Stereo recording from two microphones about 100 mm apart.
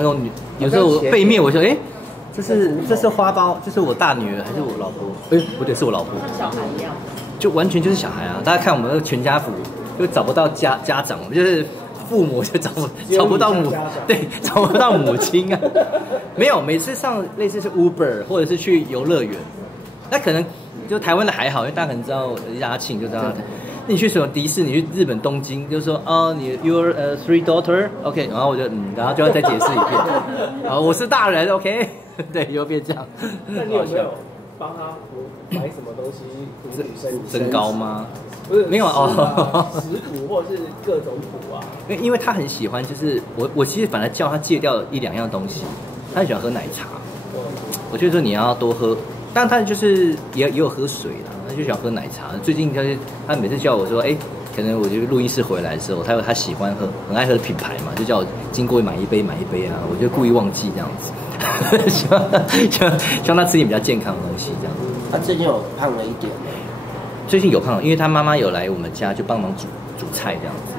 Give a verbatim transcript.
那种有时候我背面我说，哎，这是这是花苞，这是我大女儿还是我老婆？哎，不对，是我老婆。小孩一样。就完全就是小孩啊！大家看我们那个全家福，就找不到家家长，就是父母就找不找不到母，对，找不到母亲啊。没有，每次上类似是 Uber 或者是去游乐园，那可能就台湾的还好，因为大家可能知道李嘉庆就知道。你去什么迪士尼，去日本东京，就说哦，你 your 呃、uh, three daughter，OK， 然后我就嗯，然后就要再解释一遍，啊，我是大人 ，OK， 对，又变这样。那你有没有帮他买什么东西补女生身高吗？不是，没有哦，食谱或者是各种谱啊。因为因为他很喜欢，就是我我其实反而叫他戒掉一两样东西，他很喜欢喝奶茶，我就说你要多喝。但他就是也也有喝水啦，他就想喝奶茶。最近他就他每次叫我说，哎、欸，可能我就录音室回来的时候，他有他喜欢喝很爱喝的品牌嘛，就叫我经过买一杯买一杯啊，我就故意忘记这样子，希望希望希望他吃点比较健康的东西这样子。他最近有胖了一点，最近有胖，因为他妈妈有来我们家就帮忙煮煮菜这样子。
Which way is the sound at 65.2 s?
45° right (ahead or behind).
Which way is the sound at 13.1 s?
10° left (ahead or behind).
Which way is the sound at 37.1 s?
15° left (ahead or behind).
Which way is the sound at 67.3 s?
15° left (ahead or behind).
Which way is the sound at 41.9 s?
15° left (ahead or behind).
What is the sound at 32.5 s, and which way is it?
A man's voice, 40° left (ahead or behind).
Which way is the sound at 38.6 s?
15° left (ahead or behind).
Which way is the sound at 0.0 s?
15° left (ahead or behind).